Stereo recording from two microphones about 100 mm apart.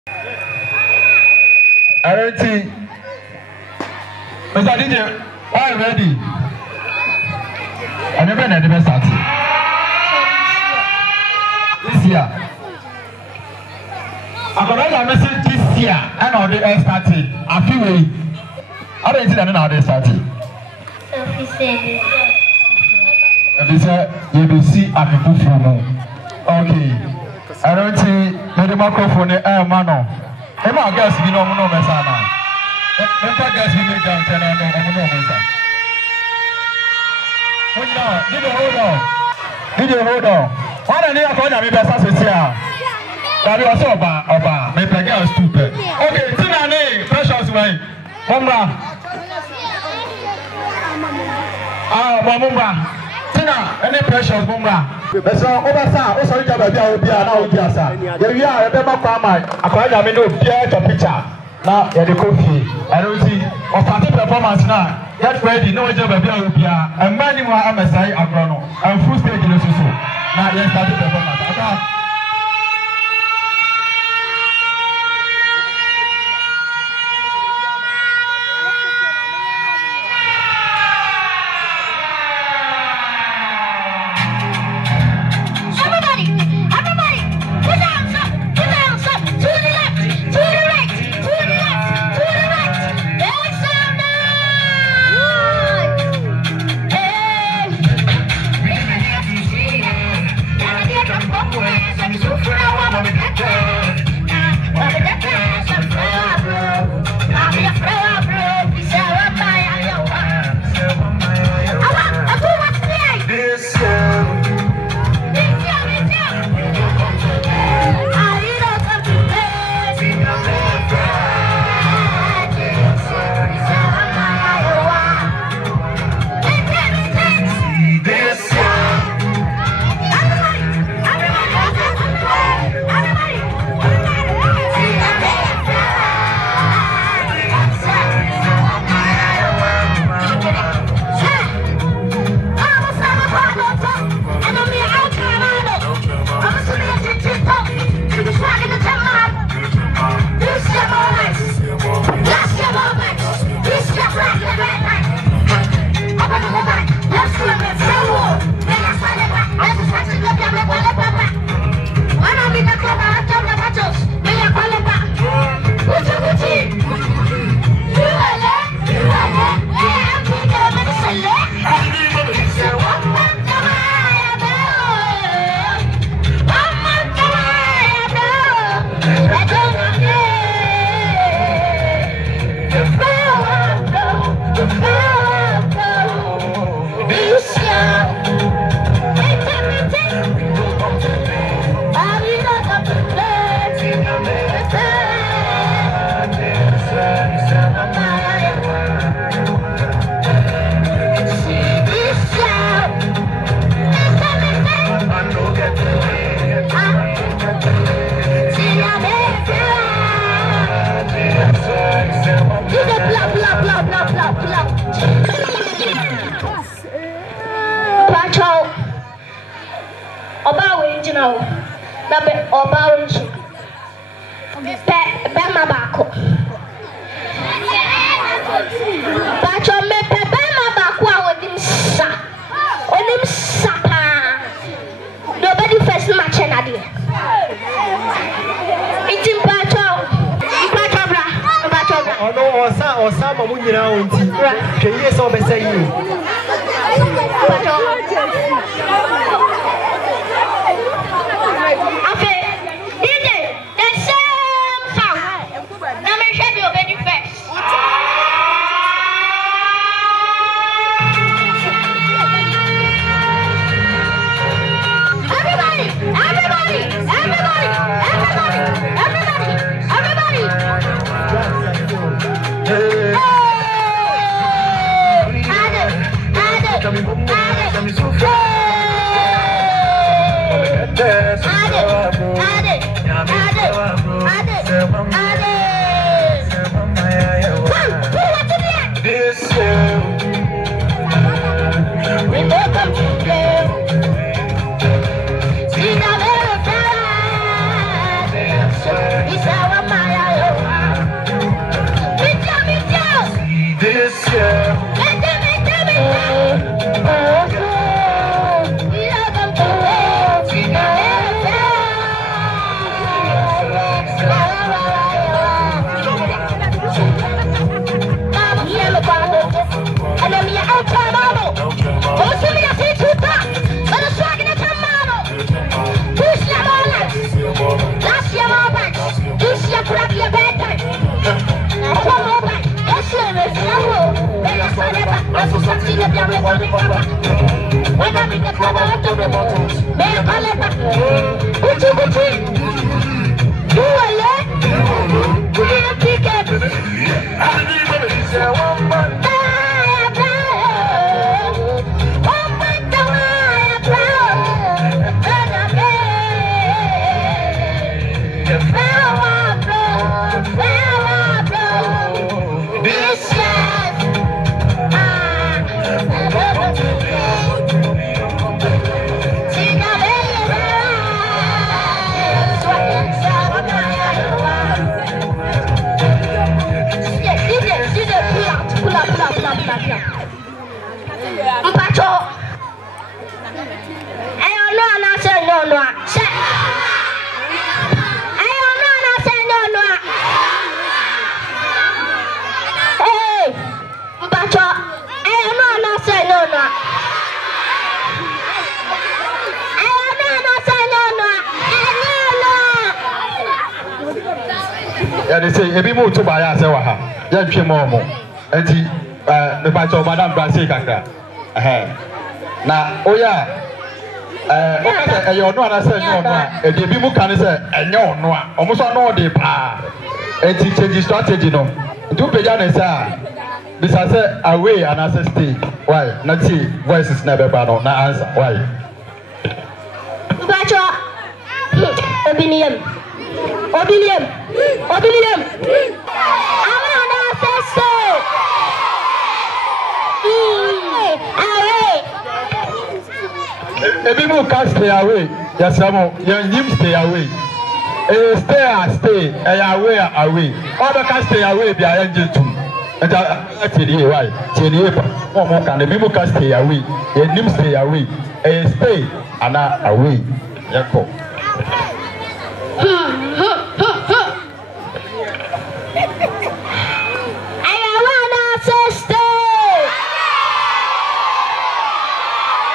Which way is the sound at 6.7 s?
20° right (ahead or behind).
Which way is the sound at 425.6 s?
15° right (ahead or behind).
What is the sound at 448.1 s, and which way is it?
A man's voice, 10° right (ahead or behind).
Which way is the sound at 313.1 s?
10° right (ahead or behind).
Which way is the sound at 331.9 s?
10° right (ahead or behind).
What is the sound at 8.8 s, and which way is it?
Civil defense siren, 25° right (ahead or behind).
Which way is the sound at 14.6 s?
25° right (ahead or behind).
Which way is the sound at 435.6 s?
Centre (ahead or behind).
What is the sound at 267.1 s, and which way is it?
Music, 15° right (ahead or behind).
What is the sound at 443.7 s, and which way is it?
Chatter, 25° right (ahead or behind).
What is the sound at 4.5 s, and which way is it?
A man's voice, 25° right (ahead or behind).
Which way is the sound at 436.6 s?
10° right (ahead or behind).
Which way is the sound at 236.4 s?
20° right (ahead or behind).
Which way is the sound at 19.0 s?
25° right (ahead or behind).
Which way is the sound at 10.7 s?
25° right (ahead or behind).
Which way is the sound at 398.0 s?
5° right (ahead or behind).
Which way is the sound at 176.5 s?
5° right (ahead or behind).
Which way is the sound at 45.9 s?
25° right (ahead or behind).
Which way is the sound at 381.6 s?
10° right (ahead or behind).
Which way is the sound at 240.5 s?
Centre (ahead or behind).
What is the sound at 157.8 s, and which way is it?
Music, 25° right (ahead or behind).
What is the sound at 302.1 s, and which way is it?
Music, 10° right (ahead or behind).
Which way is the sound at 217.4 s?
20° left (ahead or behind).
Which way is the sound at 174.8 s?
5° right (ahead or behind).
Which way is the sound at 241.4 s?
Centre (ahead or behind).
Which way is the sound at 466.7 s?
15° right (ahead or behind).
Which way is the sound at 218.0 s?
10° right (ahead or behind).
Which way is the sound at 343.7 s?
10° right (ahead or behind).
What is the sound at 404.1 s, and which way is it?
Chatter, 25° right (ahead or behind).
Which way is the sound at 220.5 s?
10° right (ahead or behind).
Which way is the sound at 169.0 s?
5° right (ahead or behind).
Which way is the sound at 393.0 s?
10° right (ahead or behind).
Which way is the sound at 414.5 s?
15° right (ahead or behind).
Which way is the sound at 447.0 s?
25° right (ahead or behind).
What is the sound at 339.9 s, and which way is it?
Speech, 10° right (ahead or behind).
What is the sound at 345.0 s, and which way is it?
Music, 10° right (ahead or behind).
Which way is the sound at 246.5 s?
5° right (ahead or behind).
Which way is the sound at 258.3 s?
10° right (ahead or behind).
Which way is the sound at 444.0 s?
10° right (ahead or behind).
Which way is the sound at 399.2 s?
5° right (ahead or behind).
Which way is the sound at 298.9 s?
15° right (ahead or behind).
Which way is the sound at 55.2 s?
25° left (ahead or behind).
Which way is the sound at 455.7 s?
10° right (ahead or behind).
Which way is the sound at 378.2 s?
10° right (ahead or behind).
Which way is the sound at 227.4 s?
5° right (ahead or behind).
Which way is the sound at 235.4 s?
15° right (ahead or behind).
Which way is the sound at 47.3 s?
25° right (ahead or behind).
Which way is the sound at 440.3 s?
10° right (ahead or behind).